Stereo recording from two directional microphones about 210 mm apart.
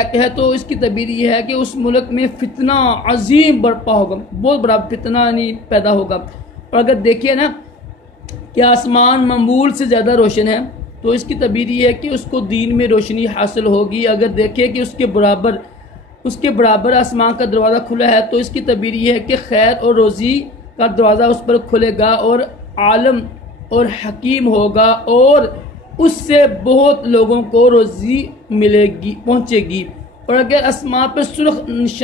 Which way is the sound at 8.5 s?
30° left (ahead or behind).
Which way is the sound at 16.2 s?
30° left (ahead or behind).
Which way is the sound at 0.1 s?
30° left (ahead or behind).